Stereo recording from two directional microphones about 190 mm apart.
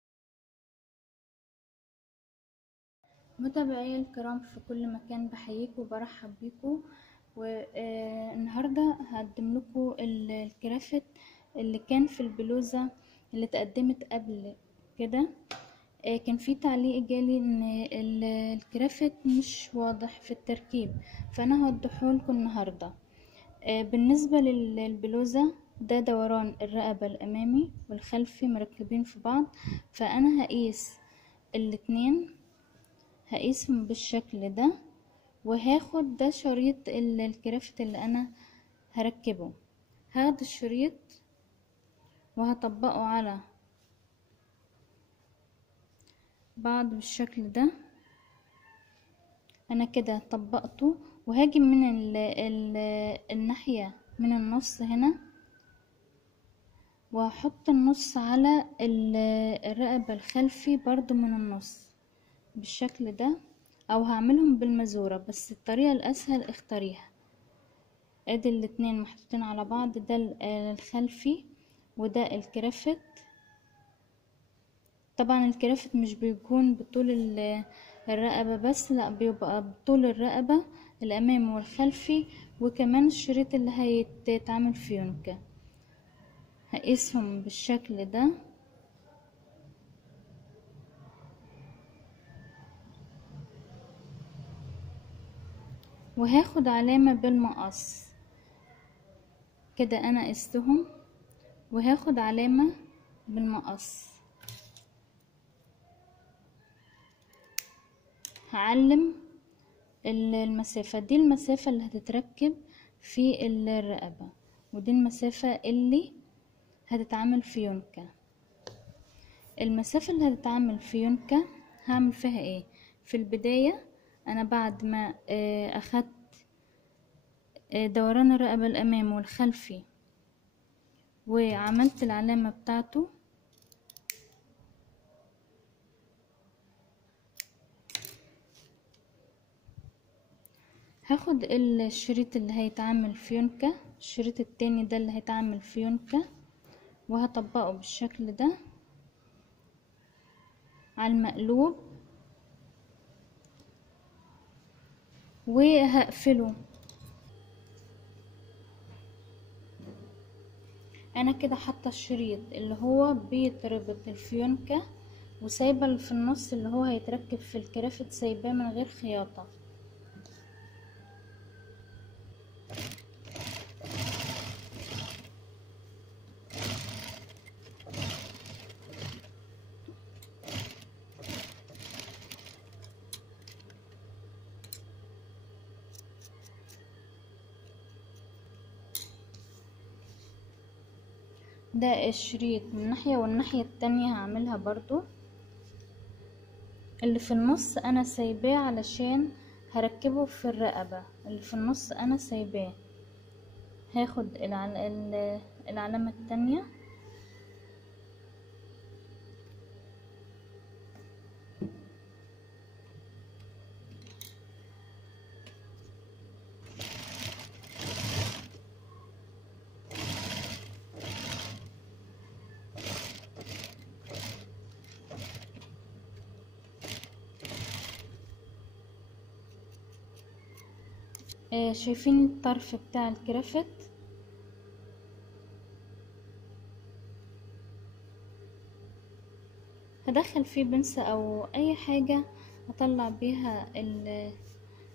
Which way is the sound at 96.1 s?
40° left (ahead or behind).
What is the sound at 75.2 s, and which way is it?
A woman's voice, 35° left (ahead or behind).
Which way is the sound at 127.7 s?
40° left (ahead or behind).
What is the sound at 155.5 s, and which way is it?
A woman's voice, 40° left (ahead or behind).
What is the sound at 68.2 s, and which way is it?
A woman's voice, 35° left (ahead or behind).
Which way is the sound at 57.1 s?
35° left (ahead or behind).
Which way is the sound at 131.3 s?
45° left (ahead or behind).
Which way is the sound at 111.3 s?
30° left (ahead or behind).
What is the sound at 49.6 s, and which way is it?
A woman's voice, 35° left (ahead or behind).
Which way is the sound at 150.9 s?
35° left (ahead or behind).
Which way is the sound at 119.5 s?
40° left (ahead or behind).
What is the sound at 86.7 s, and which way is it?
A woman's voice, 40° left (ahead or behind).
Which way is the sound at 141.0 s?
40° left (ahead or behind).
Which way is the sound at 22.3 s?
35° left (ahead or behind).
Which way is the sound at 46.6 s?
45° left (ahead or behind).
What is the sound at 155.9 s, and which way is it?
Speech, 45° left (ahead or behind).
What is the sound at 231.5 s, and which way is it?
A woman's voice, 20° left (ahead or behind).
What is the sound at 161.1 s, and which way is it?
A woman's voice, 35° left (ahead or behind).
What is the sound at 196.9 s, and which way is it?
A woman's voice, centre (ahead or behind).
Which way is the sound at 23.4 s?
40° left (ahead or behind).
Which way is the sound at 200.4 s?
20° left (ahead or behind).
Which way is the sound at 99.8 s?
40° left (ahead or behind).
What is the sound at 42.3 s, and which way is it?
Speech, 45° left (ahead or behind).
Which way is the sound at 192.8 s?
15° left (ahead or behind).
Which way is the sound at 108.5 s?
40° left (ahead or behind).